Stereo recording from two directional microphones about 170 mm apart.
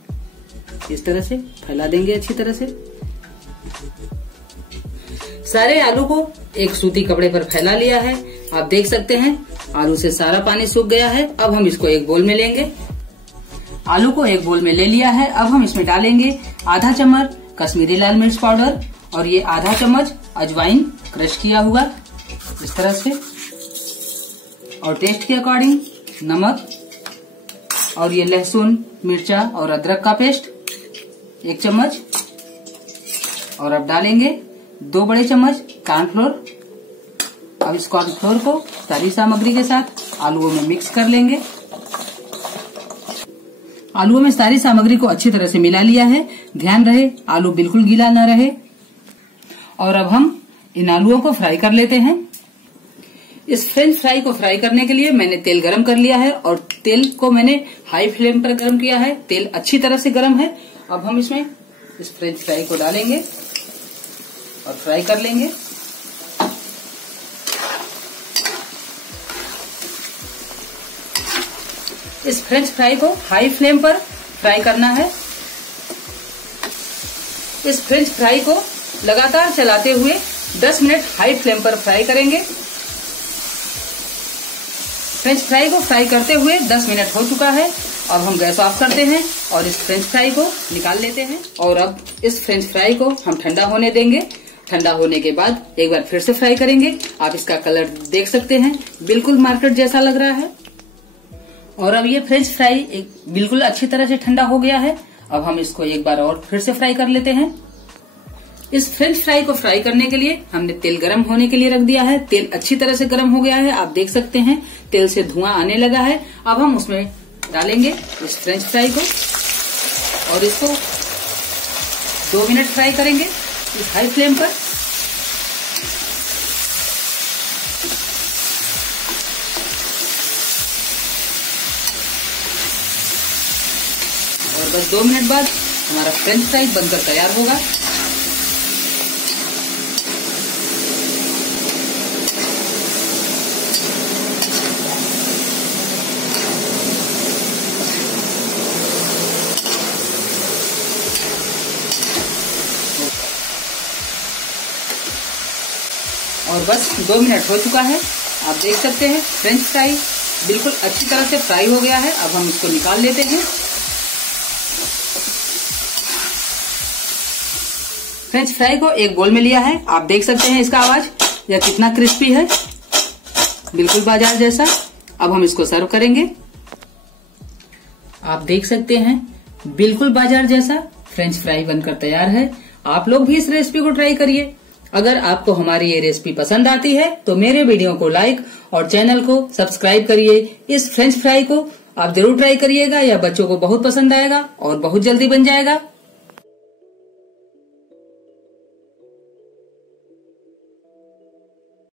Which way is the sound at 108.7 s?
60° left (ahead or behind).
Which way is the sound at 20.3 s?
25° left (ahead or behind).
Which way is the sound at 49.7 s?
40° left (ahead or behind).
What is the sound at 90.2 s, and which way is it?
Speech, 60° left (ahead or behind).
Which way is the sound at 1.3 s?
50° left (ahead or behind).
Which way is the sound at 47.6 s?
30° left (ahead or behind).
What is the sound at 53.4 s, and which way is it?
A woman's voice, 60° left (ahead or behind).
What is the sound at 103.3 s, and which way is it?
Speech, 50° left (ahead or behind).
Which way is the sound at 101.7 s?
60° left (ahead or behind).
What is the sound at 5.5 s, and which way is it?
Speech, 70° left (ahead or behind).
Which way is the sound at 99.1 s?
55° left (ahead or behind).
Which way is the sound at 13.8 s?
20° left (ahead or behind).